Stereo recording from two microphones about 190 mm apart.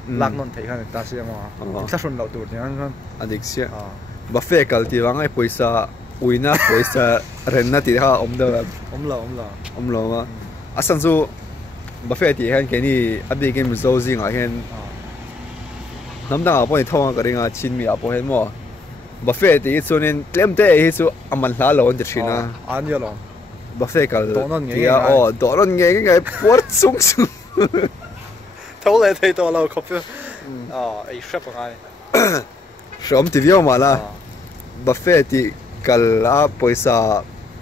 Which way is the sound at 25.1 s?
15° left (ahead or behind).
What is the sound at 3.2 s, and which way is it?
Speech, 20° left (ahead or behind).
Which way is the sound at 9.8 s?
15° left (ahead or behind).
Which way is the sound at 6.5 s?
10° right (ahead or behind).